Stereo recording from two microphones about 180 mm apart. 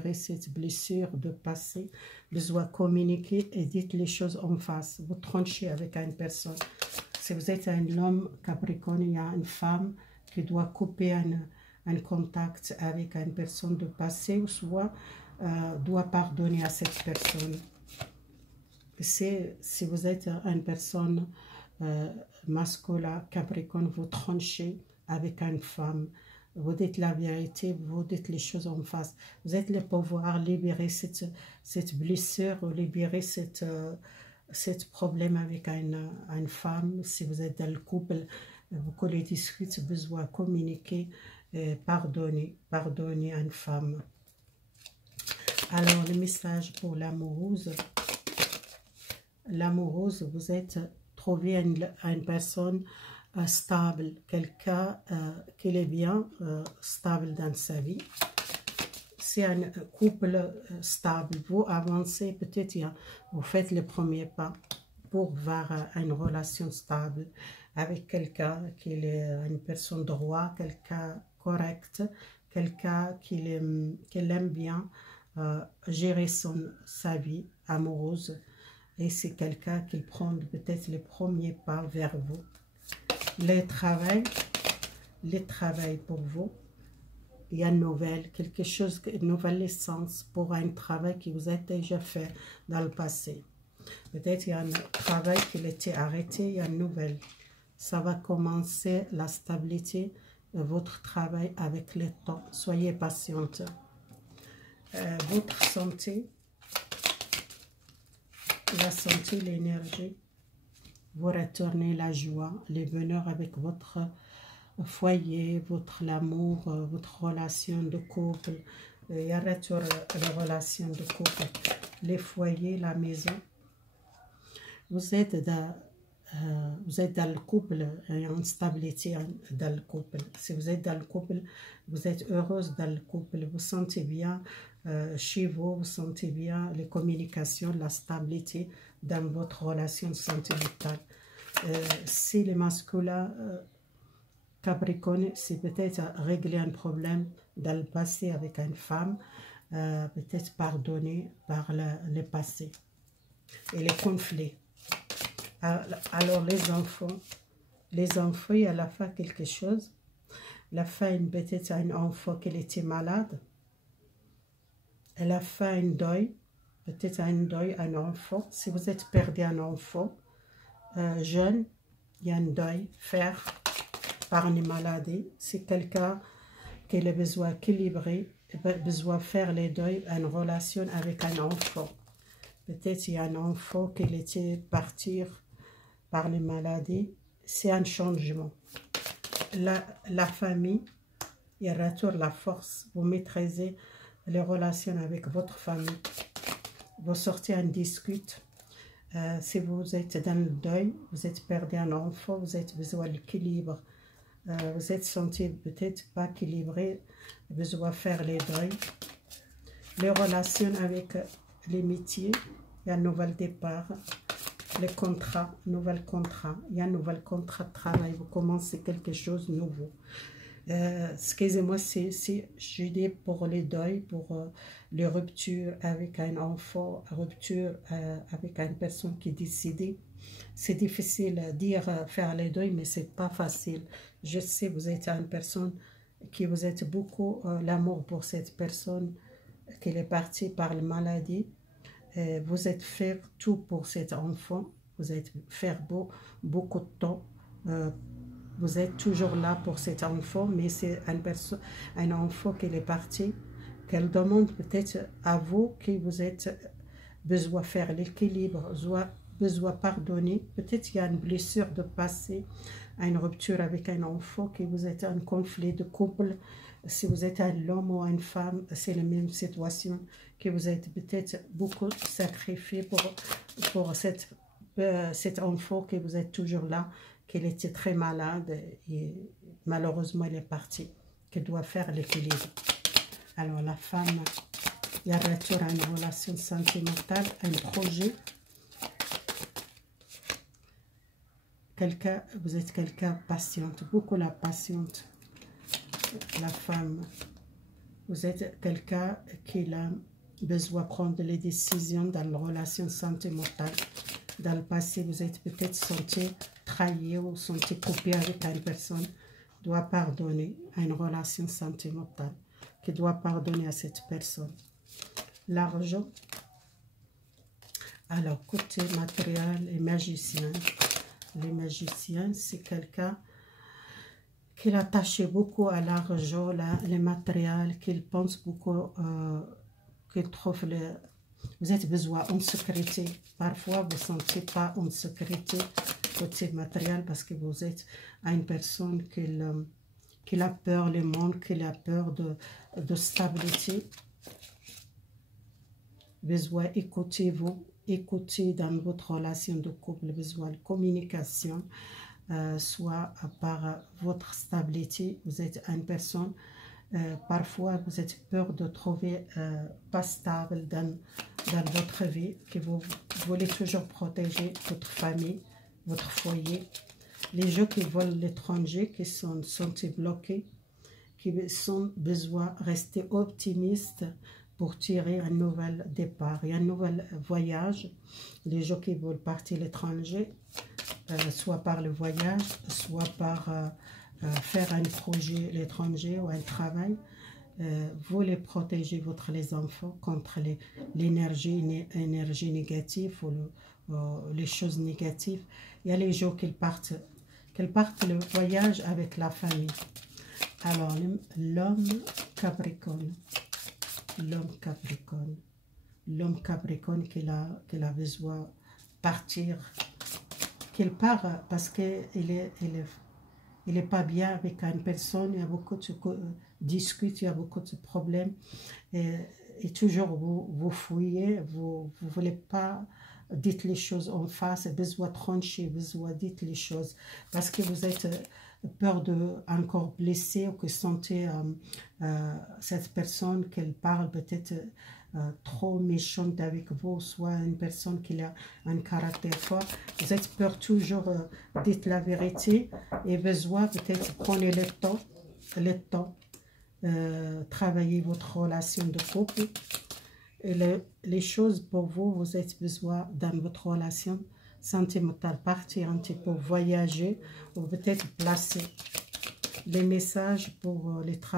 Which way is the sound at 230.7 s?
35° right (ahead or behind).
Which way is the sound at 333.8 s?
25° right (ahead or behind).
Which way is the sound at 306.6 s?
35° right (ahead or behind).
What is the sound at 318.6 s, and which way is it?
Speech, 25° right (ahead or behind).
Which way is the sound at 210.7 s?
30° right (ahead or behind).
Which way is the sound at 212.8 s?
35° right (ahead or behind).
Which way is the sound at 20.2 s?
45° right (ahead or behind).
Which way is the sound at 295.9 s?
25° right (ahead or behind).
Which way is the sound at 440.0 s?
35° right (ahead or behind).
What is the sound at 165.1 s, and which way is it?
Speech, 30° right (ahead or behind).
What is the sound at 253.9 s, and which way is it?
Speech, 30° right (ahead or behind).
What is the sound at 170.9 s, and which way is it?
Speech, 35° right (ahead or behind).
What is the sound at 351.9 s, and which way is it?
Speech, 35° right (ahead or behind).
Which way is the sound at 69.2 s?
35° right (ahead or behind).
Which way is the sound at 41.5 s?
35° right (ahead or behind).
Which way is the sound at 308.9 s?
40° right (ahead or behind).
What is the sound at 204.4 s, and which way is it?
Speech, 35° right (ahead or behind).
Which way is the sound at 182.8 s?
30° right (ahead or behind).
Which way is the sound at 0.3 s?
35° right (ahead or behind).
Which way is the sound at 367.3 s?
35° right (ahead or behind).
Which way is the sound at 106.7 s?
30° right (ahead or behind).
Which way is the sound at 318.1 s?
35° right (ahead or behind).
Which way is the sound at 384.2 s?
45° right (ahead or behind).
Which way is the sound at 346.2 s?
40° right (ahead or behind).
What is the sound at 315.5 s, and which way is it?
Speech, 30° right (ahead or behind).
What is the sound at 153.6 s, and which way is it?
Speech, 30° right (ahead or behind).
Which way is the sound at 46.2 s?
35° right (ahead or behind).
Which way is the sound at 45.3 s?
30° right (ahead or behind).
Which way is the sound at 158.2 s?
30° right (ahead or behind).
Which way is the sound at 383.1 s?
40° right (ahead or behind).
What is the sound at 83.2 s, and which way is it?
Speech, 30° right (ahead or behind).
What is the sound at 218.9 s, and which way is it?
Speech, 25° right (ahead or behind).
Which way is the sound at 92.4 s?
30° right (ahead or behind).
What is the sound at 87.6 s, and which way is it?
Speech, 30° right (ahead or behind).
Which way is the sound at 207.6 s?
30° right (ahead or behind).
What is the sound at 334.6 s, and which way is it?
Speech, 35° right (ahead or behind).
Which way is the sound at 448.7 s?
25° right (ahead or behind).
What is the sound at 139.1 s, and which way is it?
Speech, 35° right (ahead or behind).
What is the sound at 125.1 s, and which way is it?
Speech, 35° right (ahead or behind).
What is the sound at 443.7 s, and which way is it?
Speech, 30° right (ahead or behind).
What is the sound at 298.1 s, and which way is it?
Speech, 35° right (ahead or behind).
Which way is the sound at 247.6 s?
35° right (ahead or behind).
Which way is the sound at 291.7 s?
35° right (ahead or behind).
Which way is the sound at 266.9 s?
30° right (ahead or behind).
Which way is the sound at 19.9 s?
30° right (ahead or behind).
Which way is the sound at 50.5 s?
40° right (ahead or behind).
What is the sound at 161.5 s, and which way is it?
Speech, 30° right (ahead or behind).